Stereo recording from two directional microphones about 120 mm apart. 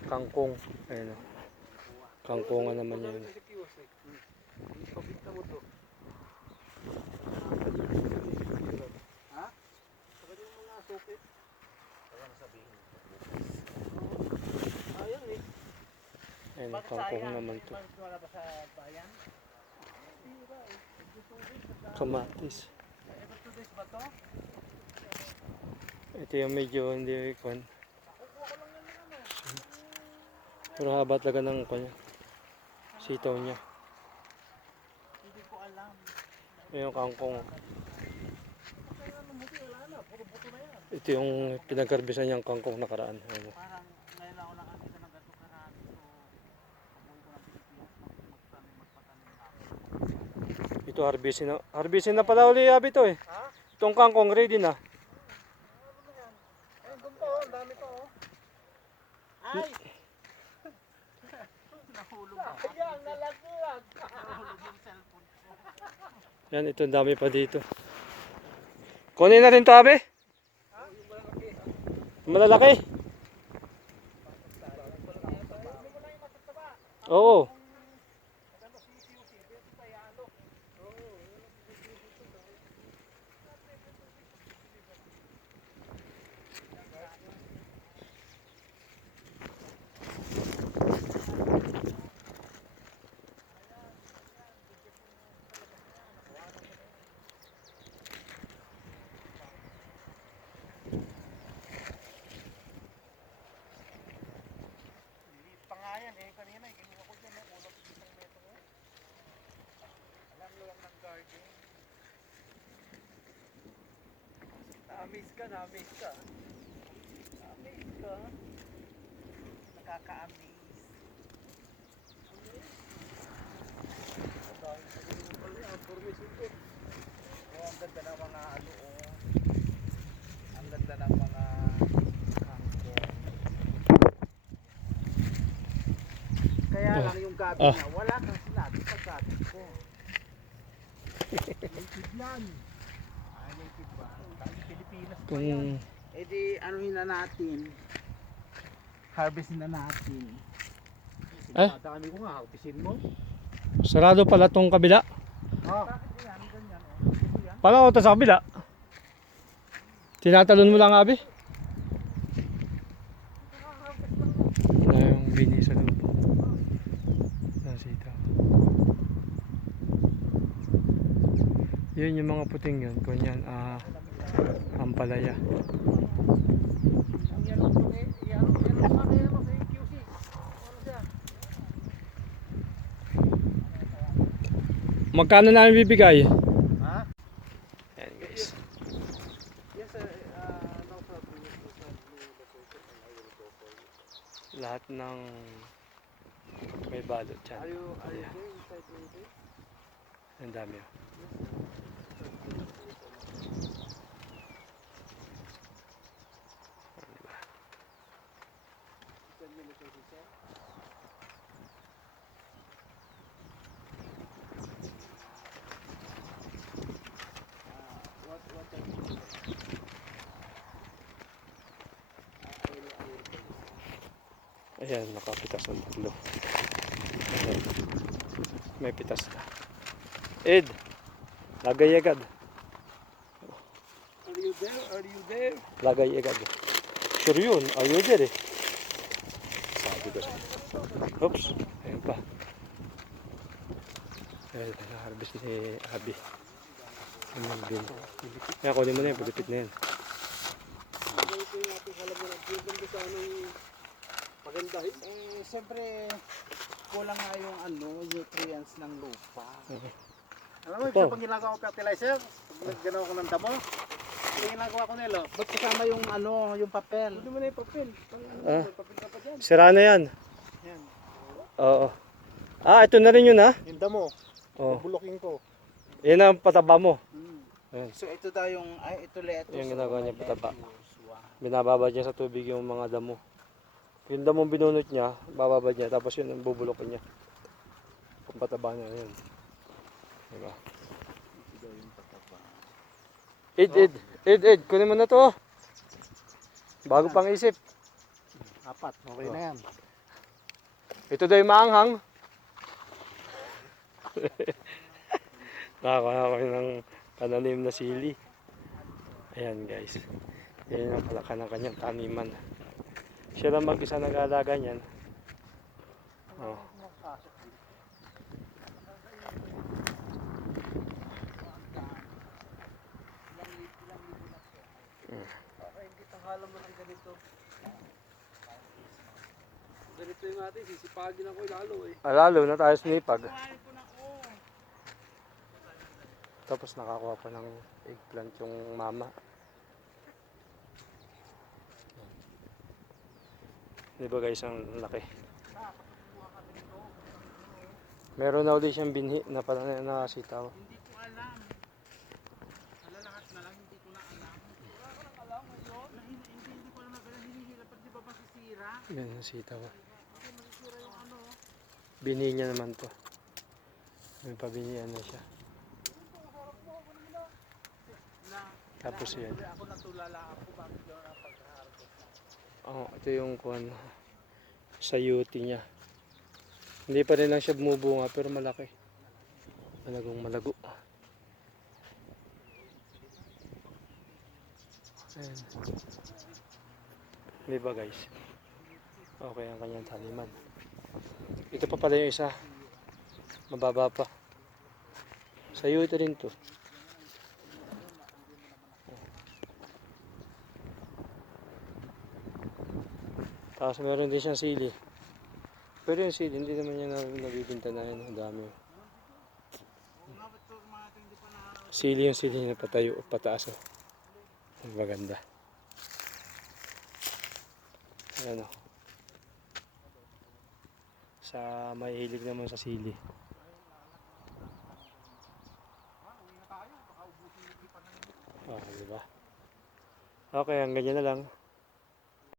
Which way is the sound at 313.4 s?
25° right (ahead or behind).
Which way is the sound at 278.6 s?
5° left (ahead or behind).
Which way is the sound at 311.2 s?
10° right (ahead or behind).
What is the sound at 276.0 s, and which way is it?
Speech, 70° right (ahead or behind).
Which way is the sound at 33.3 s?
35° right (ahead or behind).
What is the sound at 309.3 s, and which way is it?
Speech, 15° right (ahead or behind).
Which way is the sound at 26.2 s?
35° right (ahead or behind).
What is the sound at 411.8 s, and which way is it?
Speech, 55° right (ahead or behind).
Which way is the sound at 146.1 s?
5° right (ahead or behind).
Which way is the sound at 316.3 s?
20° right (ahead or behind).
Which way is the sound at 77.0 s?
45° right (ahead or behind).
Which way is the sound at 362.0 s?
30° right (ahead or behind).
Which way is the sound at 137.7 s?
90° right.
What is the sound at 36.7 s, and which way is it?
Speech, 40° right (ahead or behind).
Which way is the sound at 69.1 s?
30° right (ahead or behind).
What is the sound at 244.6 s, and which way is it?
Speech, 55° right (ahead or behind).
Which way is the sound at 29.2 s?
Centre (ahead or behind).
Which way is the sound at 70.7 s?
25° right (ahead or behind).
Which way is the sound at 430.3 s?
15° right (ahead or behind).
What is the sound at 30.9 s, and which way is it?
Speech, 65° right (ahead or behind).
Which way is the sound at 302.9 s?
60° left (ahead or behind).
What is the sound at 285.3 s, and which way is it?
Speech, 40° right (ahead or behind).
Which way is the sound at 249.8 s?
35° left (ahead or behind).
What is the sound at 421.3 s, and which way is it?
Speech, 65° right (ahead or behind).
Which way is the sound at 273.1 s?
90° right.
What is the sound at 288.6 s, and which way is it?
Speech, 50° right (ahead or behind).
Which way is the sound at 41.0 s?
80° right.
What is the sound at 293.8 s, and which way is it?
Speech, 5° right (ahead or behind).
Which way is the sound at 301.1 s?
15° right (ahead or behind).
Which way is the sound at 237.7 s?
65° left (ahead or behind).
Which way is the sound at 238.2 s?
80° left.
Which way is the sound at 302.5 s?
40° left (ahead or behind).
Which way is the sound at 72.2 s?
45° right (ahead or behind).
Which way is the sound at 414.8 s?
90° right.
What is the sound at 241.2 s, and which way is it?
Speech, 20° right (ahead or behind).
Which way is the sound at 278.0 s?
25° left (ahead or behind).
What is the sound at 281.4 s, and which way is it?
Speech, 25° right (ahead or behind).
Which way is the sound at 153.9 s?
80° right.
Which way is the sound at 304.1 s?
10° right (ahead or behind).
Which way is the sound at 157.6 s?
50° right (ahead or behind).